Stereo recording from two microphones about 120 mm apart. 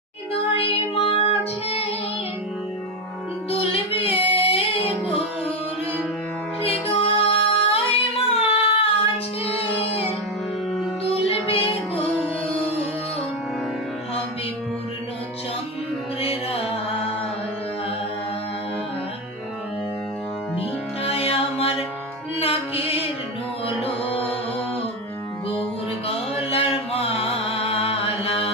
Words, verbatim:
নাকের নলো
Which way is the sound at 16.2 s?
55° left (ahead or behind).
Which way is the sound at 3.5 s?
55° left (ahead or behind).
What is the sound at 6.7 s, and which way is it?
Music, 55° left (ahead or behind).